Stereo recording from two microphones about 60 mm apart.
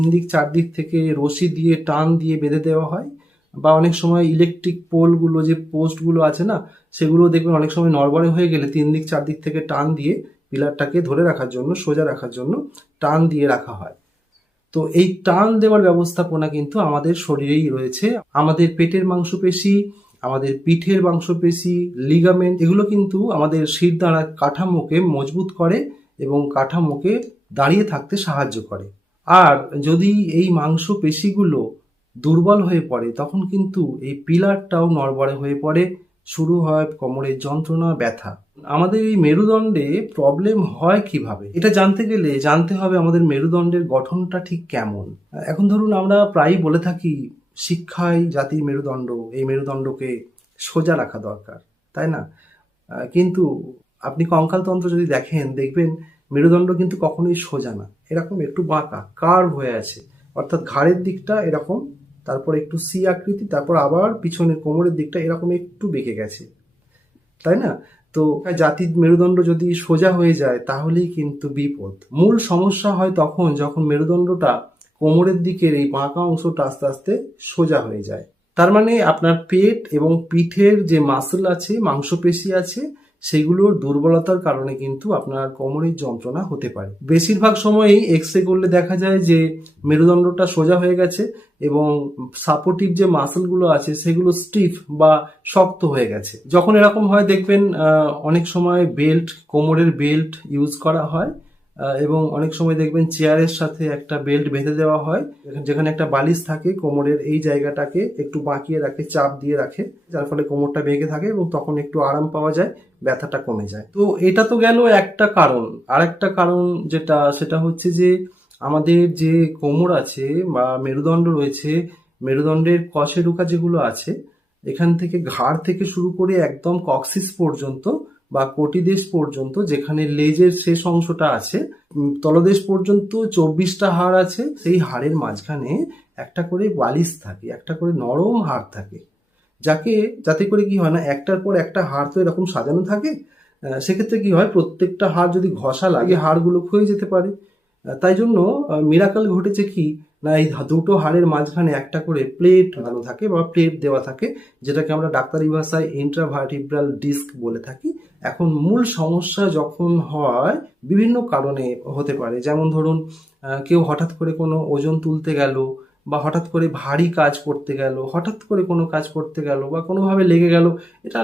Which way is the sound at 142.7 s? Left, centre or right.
Centre.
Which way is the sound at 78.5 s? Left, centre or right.
Centre.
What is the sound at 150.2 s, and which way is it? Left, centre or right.
Speech, right.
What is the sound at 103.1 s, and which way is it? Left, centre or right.
Speech, centre.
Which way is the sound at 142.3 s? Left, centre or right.
Right.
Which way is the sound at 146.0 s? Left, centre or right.
Right.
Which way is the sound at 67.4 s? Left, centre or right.
Right.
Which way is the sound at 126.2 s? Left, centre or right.
Centre.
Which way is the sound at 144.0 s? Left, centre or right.
Right.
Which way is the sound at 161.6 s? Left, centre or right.
Centre.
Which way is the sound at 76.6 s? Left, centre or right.
Right.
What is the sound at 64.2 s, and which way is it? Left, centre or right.
Speech, right.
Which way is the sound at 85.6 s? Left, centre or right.
Right.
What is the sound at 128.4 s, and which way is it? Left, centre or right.
Speech, right.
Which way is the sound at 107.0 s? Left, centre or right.
Right.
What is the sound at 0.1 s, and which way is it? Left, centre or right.
Speech, right.